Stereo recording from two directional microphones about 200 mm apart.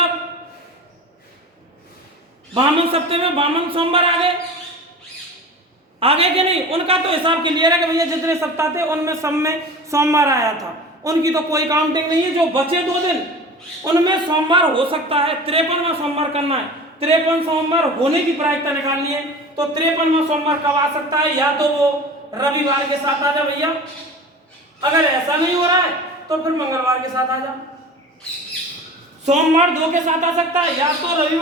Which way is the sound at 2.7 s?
30° right (ahead or behind).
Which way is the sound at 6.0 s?
30° right (ahead or behind).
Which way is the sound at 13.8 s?
20° right (ahead or behind).